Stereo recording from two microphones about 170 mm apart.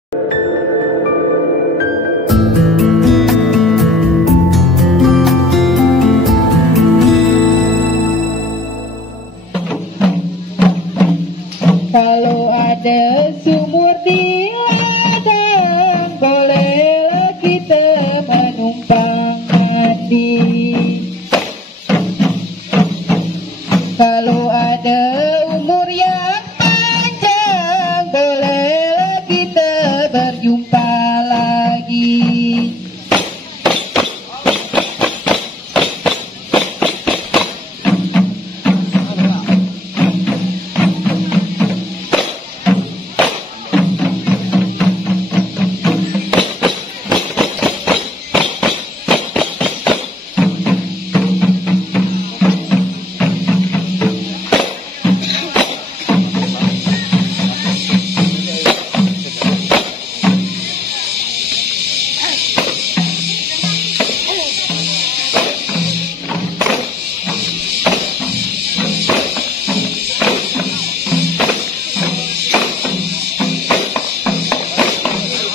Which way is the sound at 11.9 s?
35° left (ahead or behind).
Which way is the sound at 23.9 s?
25° left (ahead or behind).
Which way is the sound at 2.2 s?
Centre (ahead or behind).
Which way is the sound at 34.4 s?
5° left (ahead or behind).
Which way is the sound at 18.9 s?
35° left (ahead or behind).